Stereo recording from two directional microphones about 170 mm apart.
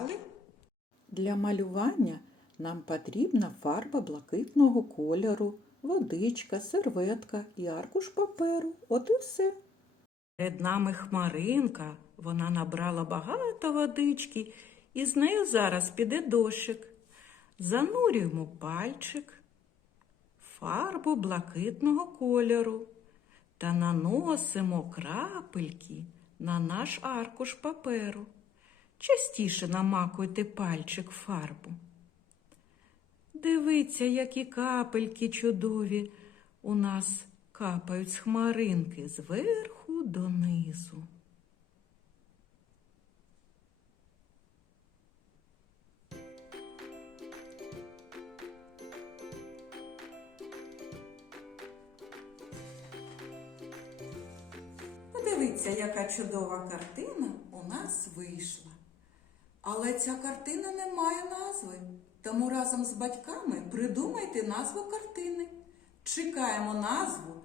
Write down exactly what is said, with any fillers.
Для малювання нам потрібна фарба блакитного кольору, водичка, серветка і аркуш паперу. От і все. Перед нами хмаринка. Вона набрала багато водички і з нею зараз піде дощик. Занурюємо пальчик в фарбу блакитного кольору та наносимо крапельки на наш аркуш паперу. Частіше намакуйте пальчик в фарбу. Дивіться, які капельки чудові у нас капають з хмаринки зверху донизу. Подивіться, яка чудова картина у нас вийшла. Але ця картина не має назви, тому разом з батьками придумайте назву картини. Чекаємо назву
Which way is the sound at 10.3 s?
10° right (ahead or behind).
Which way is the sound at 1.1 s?
25° left (ahead or behind).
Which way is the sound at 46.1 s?
Centre (ahead or behind).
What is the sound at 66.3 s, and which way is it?
A woman's voice, 10° right (ahead or behind).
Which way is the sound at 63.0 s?
10° right (ahead or behind).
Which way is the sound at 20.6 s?
10° right (ahead or behind).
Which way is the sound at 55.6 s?
15° right (ahead or behind).